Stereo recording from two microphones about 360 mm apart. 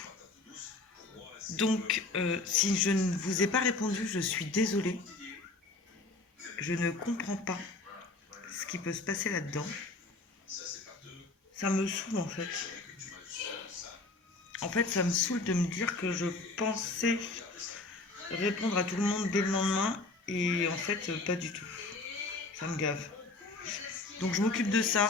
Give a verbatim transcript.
Donc, euh, si je ne vous ai pas répondu, je suis désolée. Je ne comprends pas ce qui peut se passer là-dedans. Ça me saoule en fait. En fait, ça me saoule de me dire que je pensais répondre à tout le monde dès le lendemain et en fait, pas du tout. Ça me gave. Donc, je m'occupe de ça.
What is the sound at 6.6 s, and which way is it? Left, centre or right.
Speech, left.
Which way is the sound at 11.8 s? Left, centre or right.
Left.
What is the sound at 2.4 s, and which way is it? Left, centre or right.
Speech, left.